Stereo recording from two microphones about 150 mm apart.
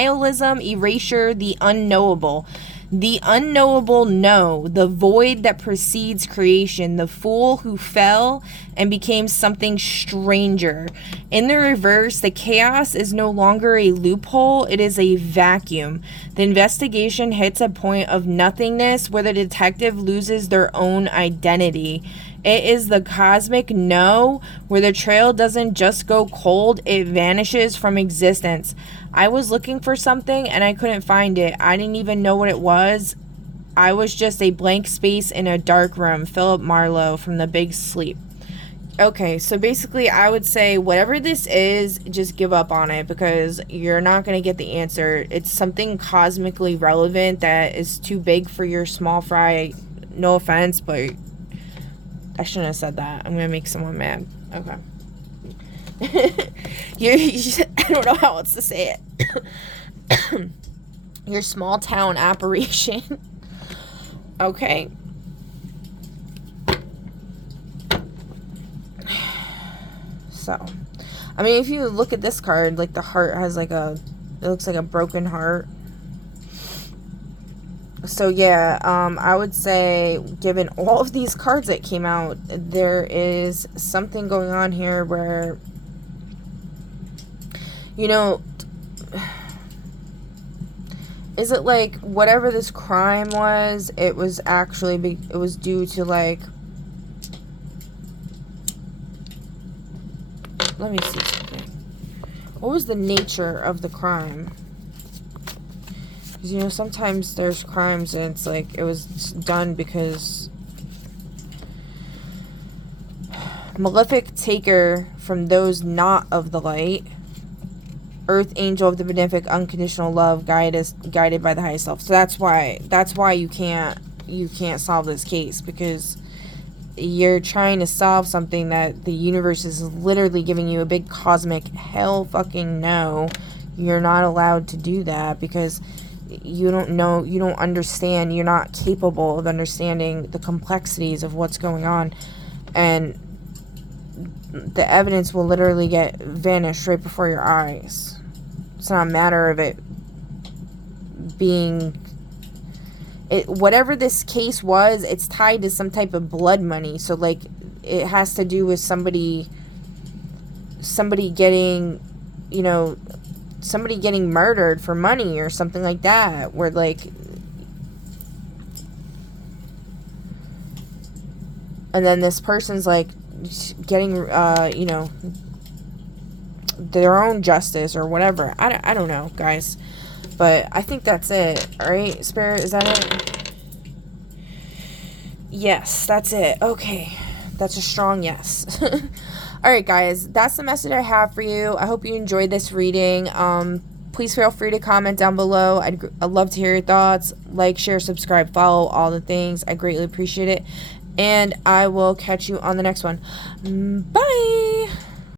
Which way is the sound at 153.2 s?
25° right (ahead or behind).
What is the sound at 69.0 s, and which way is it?
Gasp, 30° right (ahead or behind).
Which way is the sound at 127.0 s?
35° right (ahead or behind).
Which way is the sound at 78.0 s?
20° right (ahead or behind).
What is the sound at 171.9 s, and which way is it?
A woman's voice, 25° right (ahead or behind).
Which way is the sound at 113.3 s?
30° right (ahead or behind).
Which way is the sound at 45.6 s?
50° right (ahead or behind).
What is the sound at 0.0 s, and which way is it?
Speech, 50° right (ahead or behind).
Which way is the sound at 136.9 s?
25° right (ahead or behind).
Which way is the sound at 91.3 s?
25° right (ahead or behind).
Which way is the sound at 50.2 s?
65° right (ahead or behind).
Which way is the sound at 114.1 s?
30° right (ahead or behind).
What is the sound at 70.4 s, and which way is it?
Speech, 30° right (ahead or behind).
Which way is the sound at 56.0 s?
45° right (ahead or behind).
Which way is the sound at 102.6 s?
35° right (ahead or behind).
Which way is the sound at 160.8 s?
25° right (ahead or behind).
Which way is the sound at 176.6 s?
30° right (ahead or behind).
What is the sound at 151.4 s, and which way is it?
Speech, 25° right (ahead or behind).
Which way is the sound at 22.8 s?
55° right (ahead or behind).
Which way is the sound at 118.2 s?
30° right (ahead or behind).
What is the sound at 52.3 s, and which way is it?
Speech, 40° right (ahead or behind).